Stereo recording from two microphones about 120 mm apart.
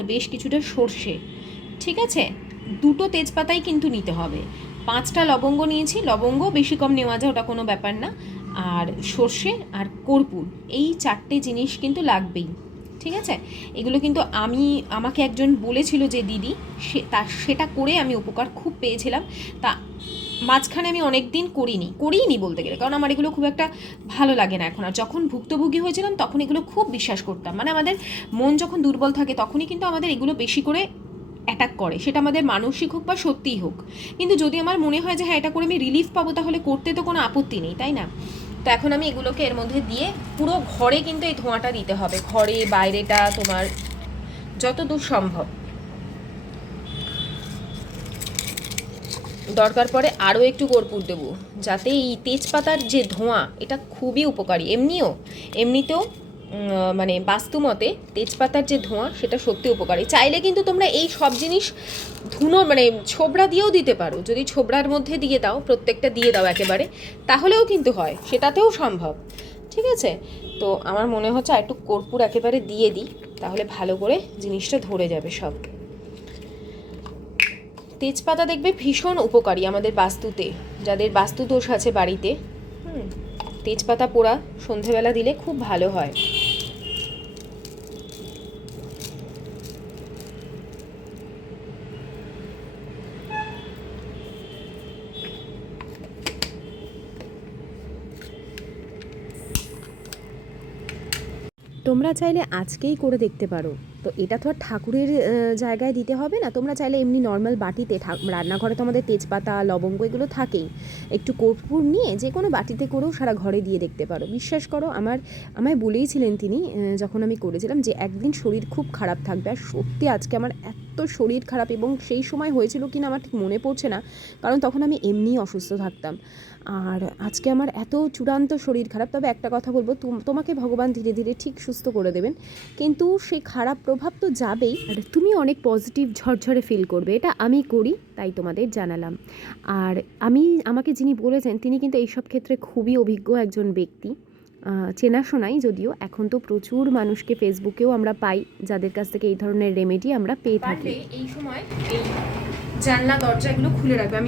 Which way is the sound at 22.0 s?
5° left (ahead or behind).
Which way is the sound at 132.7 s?
25° right (ahead or behind).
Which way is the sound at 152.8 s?
Centre (ahead or behind).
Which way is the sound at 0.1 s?
5° left (ahead or behind).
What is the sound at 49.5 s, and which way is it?
A woman's voice, 5° left (ahead or behind).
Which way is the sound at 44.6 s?
Centre (ahead or behind).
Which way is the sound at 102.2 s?
15° right (ahead or behind).